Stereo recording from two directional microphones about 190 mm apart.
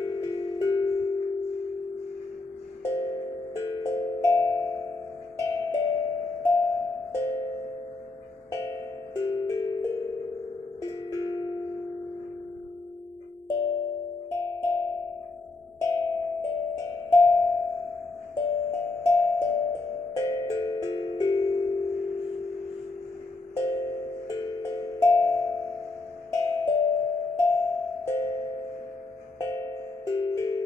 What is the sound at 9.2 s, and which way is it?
Music, 15° left (ahead or behind).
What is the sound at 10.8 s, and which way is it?
Music, 20° left (ahead or behind).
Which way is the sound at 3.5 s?
20° left (ahead or behind).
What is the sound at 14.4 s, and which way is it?
Music, 15° left (ahead or behind).